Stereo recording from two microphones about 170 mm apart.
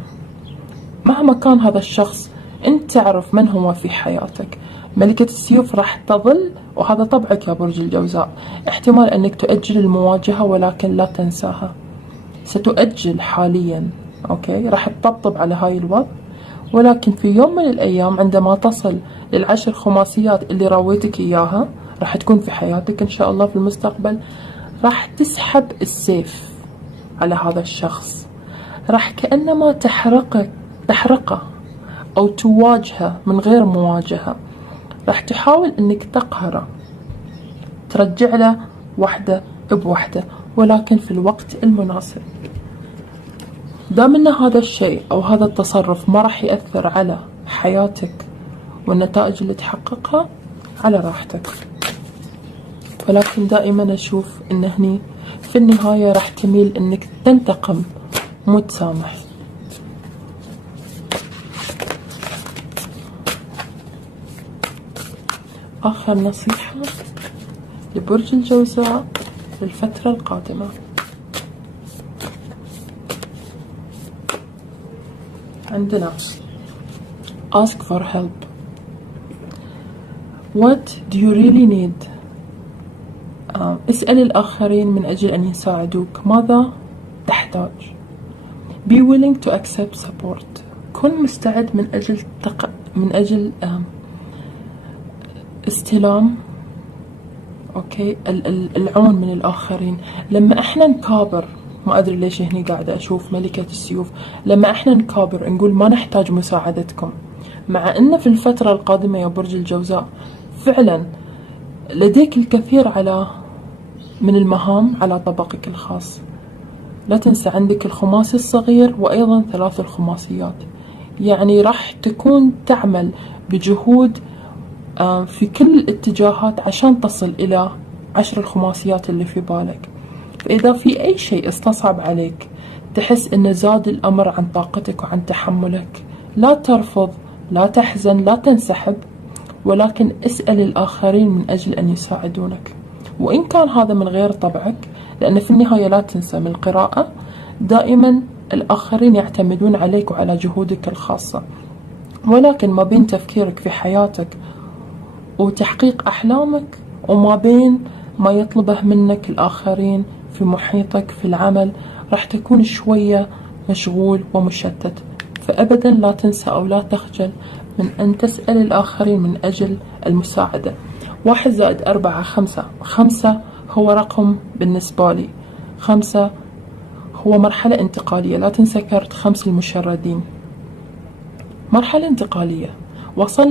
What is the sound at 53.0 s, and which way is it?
Speech, 35° right (ahead or behind).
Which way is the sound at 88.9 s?
35° right (ahead or behind).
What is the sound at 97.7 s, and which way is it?
A woman's voice, 35° right (ahead or behind).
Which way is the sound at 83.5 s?
35° right (ahead or behind).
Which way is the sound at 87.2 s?
35° right (ahead or behind).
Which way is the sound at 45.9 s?
35° right (ahead or behind).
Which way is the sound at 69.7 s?
35° right (ahead or behind).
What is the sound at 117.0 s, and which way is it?
Speech, 35° right (ahead or behind).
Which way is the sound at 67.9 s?
35° right (ahead or behind).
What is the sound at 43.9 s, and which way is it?
Speech, 30° right (ahead or behind).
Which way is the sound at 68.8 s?
35° right (ahead or behind).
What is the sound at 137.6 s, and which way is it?
A woman's voice, 35° right (ahead or behind).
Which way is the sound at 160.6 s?
30° right (ahead or behind).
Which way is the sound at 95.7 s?
40° right (ahead or behind).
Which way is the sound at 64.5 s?
30° right (ahead or behind).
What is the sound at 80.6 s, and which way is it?
A woman's voice, 35° right (ahead or behind).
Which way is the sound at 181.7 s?
35° right (ahead or behind).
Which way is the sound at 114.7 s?
35° right (ahead or behind).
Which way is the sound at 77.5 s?
35° right (ahead or behind).